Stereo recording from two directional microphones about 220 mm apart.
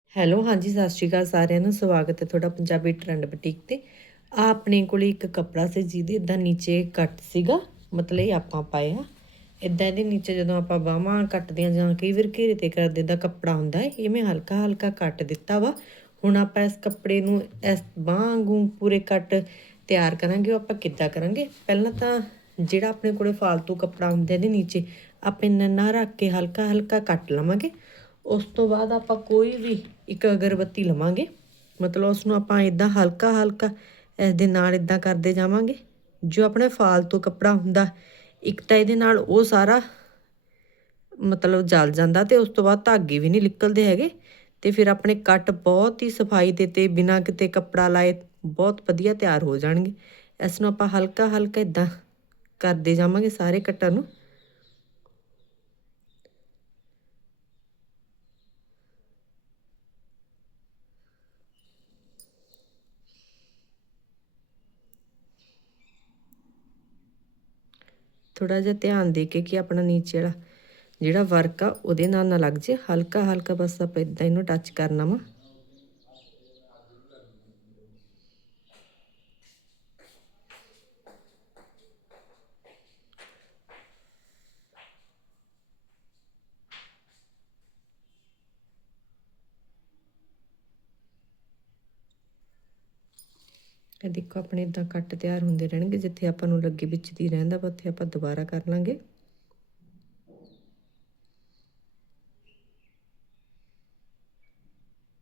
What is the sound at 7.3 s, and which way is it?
Speech, 25° right (ahead or behind).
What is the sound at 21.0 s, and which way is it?
Speech, 40° right (ahead or behind).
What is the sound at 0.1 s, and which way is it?
Speech, 35° right (ahead or behind).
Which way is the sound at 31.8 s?
45° right (ahead or behind).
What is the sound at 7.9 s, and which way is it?
Speech, 35° right (ahead or behind).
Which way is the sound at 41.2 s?
50° right (ahead or behind).